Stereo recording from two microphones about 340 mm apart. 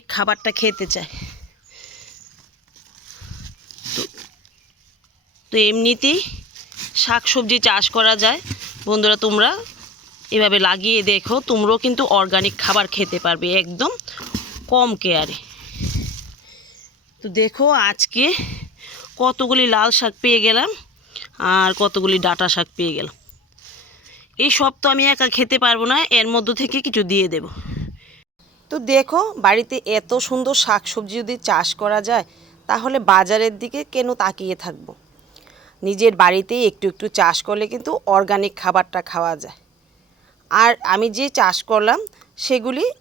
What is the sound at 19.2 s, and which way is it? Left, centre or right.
Speech, centre.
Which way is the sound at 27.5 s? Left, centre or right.
Centre.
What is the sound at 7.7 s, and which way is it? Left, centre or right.
Speech, centre.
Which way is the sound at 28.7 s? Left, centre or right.
Centre.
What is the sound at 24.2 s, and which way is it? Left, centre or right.
A woman's voice, centre.